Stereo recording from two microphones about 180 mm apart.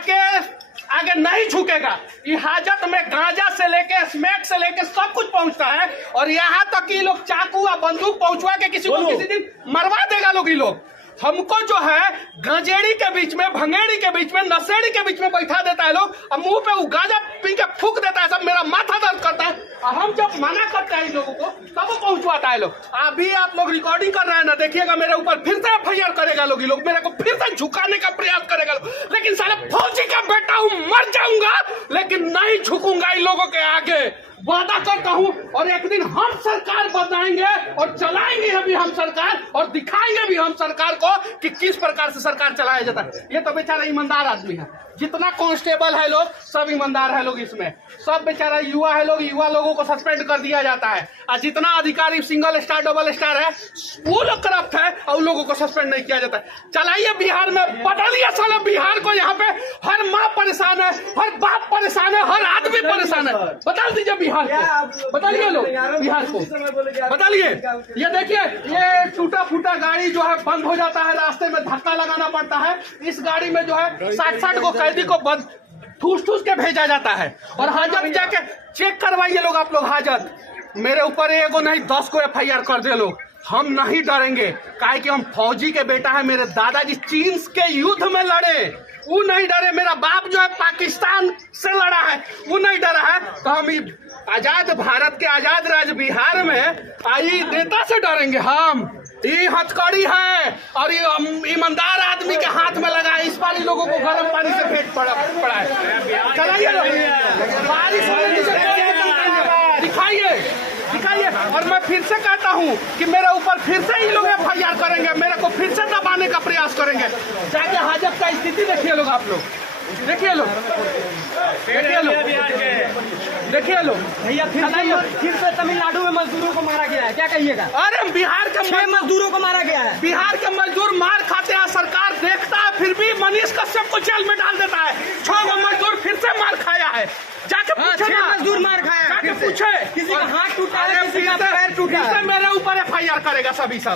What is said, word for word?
के आगे नहीं झुकेगा। ये हाजत में गांजा से लेके स्मैक से लेके सब कुछ पहुंचता है और यहाँ तक कि लोग चाकू या बंदूक पहुंचवा के किसी को किसी दिन मरवा देगा लोग। ये लोग हमको जो है गंजेड़ी के बीच में, भंगेड़ी के बीच में, नशेड़ी के बीच में बैठा देता है लोग और मुंह पे वो गांजा पी के फूक देता है। सब मेरा माथा दर्द करता है और हम जब मना करते हैं इन लोगों को तब वो पहुंचवाता है लोग। अभी आप लोग रिकॉर्डिंग कर रहे हैं ना, देखिएगा मेरे ऊपर फिर से एफ आई आर करेगा लोग। ये लोग मेरे को फिर से झुकाने का प्रयास करेगा लोग, लेकिन साले फौजी का बेटा हूँ, मर जाऊंगा लेकिन नहीं झुकूंगा इन लोगों के आगे, वादा करता हूँ। और एक दिन हम सरकार बताएंगे और चलाएंगे अभी हम सरकार और दिखाएंगे भी हम सरकार को कि किस प्रकार से सरकार चलाया जाता है। ये तो बेचारा ईमानदार आदमी है, जितना कांस्टेबल है लोग सब ईमानदार है लोग, इसमें सब बेचारा युवा है लोग, युवा लोगों को सस्पेंड कर दिया जाता है और जितना अधिकारी सिंगल स्टार डबल स्टार है वो लोग करप्ट है और उन लोगों को सस्पेंड नहीं किया जाता है। चलाइए बिहार में, बदलिए साला बिहार को। यहाँ पे हर माँ परेशान है, हर बाप परेशान है, हर आदमी परेशान है। बदल दीजिए बिहार को, बताइए लोग बिहार को बताइए। ये देखिए ये टूटा फूटा गाड़ी जो है बंद हो जाता है, रास्ते में धक्का लगाना पड़ता है। इस गाड़ी में जो है साठ साठ को कैदी को बंद ठूस ठूस के भेजा जाता है और हाजत जाके चेक करवाइए लोग आप लोग हाजत। मेरे ऊपर एगो नहीं दस को एफ आई आर कर दे लोग, हम नहीं डरेंगे, काहे कि हम फौजी के बेटा है। मेरे दादाजी चीन के युद्ध में लड़े, वो नहीं डरे। मेरा बाप जो है पाकिस्तान से लड़ा है, वो नहीं डरा है। तो हम आजाद भारत के आजाद राज्य बिहार में आई नेता से डरेंगे हम? ये हथकड़ी है और ये ईमानदार आदमी के हाथ में लगा है। इस बार इन लोगों को गर्म पानी से भेंट पड़ा पड़ा है। चलाइए बारिश दिखाइए दिखाइए। और मैं फिर से कहता हूँ कि मेरे ऊपर फिर से इन लोग एफ आई आर करेंगे, मेरे को फिर से दबाने का प्रयास करेंगे। जाके हाजत का स्थिति देखिए लोग, आप लोग देखिए लोग देखिए लोग देखिए लोग भैया फिर फिर से तमिलनाडु में मजदूरों को मारा गया है, क्या कहिएगा? अरे बिहार के मजदूरों को मारा गया है, बिहार के मजदूर मार खाते हैं, सरकार देखता है, फिर भी मनीष कश्यप को जेल में डाल देता है। छह गो मजदूर फिर से मार खाया है, जाके पूछे मजदूर मार खाया, जाके पूछे किसी का हाथ टूटा है, किसी का पैर टूटा है, मेरे ऊपर एफ आई आर करेगा सभी सब।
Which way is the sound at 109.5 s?
50° right (ahead or behind).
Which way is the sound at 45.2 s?
30° right (ahead or behind).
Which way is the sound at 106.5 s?
10° right (ahead or behind).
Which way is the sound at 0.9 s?
5° right (ahead or behind).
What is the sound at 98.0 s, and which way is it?
A man's voice, centre (ahead or behind).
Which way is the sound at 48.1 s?
10° right (ahead or behind).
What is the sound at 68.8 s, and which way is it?
A man's voice, 10° left (ahead or behind).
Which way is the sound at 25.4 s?
Centre (ahead or behind).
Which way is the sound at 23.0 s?
15° right (ahead or behind).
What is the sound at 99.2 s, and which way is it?
A man's voice, 15° right (ahead or behind).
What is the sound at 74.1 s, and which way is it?
Speech, centre (ahead or behind).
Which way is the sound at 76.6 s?
Centre (ahead or behind).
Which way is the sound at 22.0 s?
5° right (ahead or behind).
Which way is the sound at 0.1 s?
5° right (ahead or behind).